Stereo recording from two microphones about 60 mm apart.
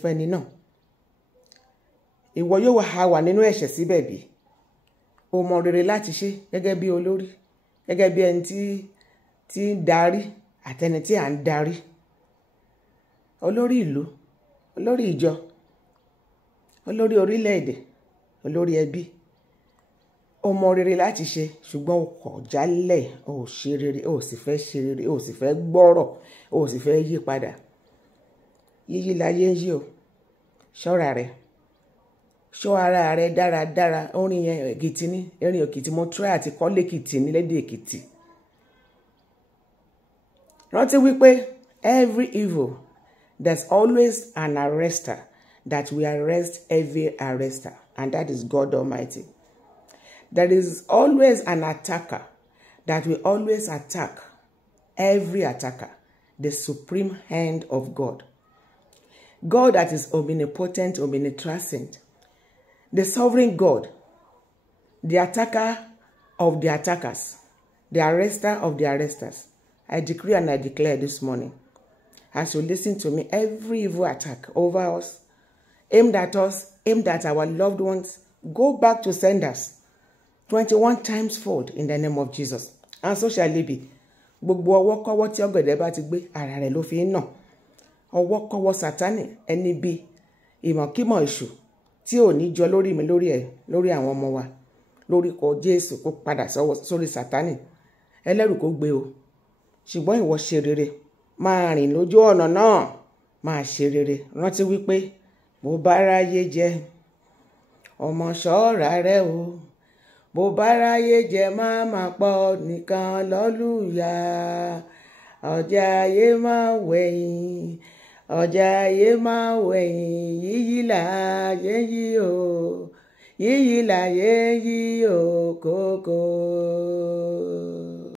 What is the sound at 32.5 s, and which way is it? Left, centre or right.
Speech, left.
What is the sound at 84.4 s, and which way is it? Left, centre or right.
Speech, left.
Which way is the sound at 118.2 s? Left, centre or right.
Left.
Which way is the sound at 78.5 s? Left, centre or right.
Left.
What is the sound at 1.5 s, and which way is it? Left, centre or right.
Squish, left.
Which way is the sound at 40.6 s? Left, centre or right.
Left.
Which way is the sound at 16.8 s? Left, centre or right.
Left.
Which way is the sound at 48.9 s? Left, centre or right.
Left.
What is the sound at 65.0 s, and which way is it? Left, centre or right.
Speech, left.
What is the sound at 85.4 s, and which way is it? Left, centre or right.
Speech, left.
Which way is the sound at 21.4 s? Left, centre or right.
Left.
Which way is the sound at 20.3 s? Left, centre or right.
Left.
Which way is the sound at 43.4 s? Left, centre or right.
Left.